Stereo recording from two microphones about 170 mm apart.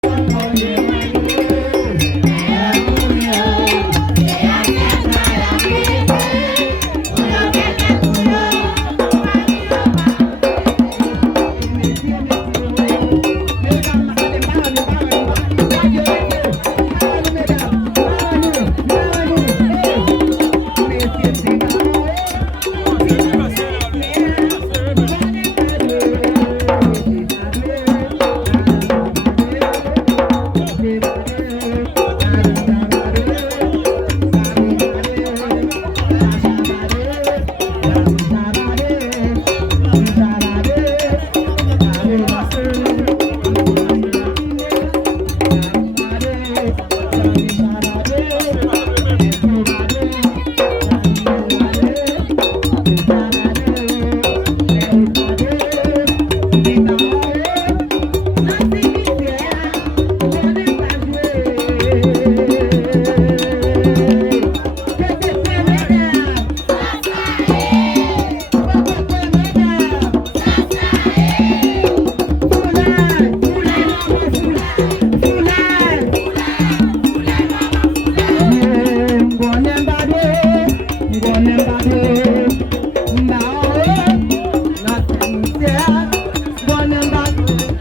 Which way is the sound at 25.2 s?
55° right (ahead or behind).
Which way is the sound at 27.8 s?
Centre (ahead or behind).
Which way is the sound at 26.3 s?
Centre (ahead or behind).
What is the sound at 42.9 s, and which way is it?
Music, 40° right (ahead or behind).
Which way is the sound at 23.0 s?
50° right (ahead or behind).